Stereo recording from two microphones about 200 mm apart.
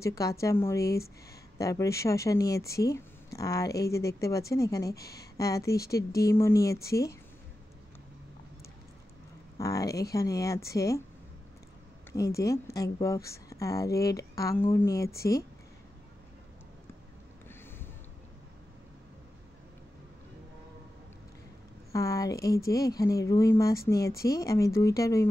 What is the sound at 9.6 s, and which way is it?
Speech, 15° left (ahead or behind).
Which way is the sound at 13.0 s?
15° left (ahead or behind).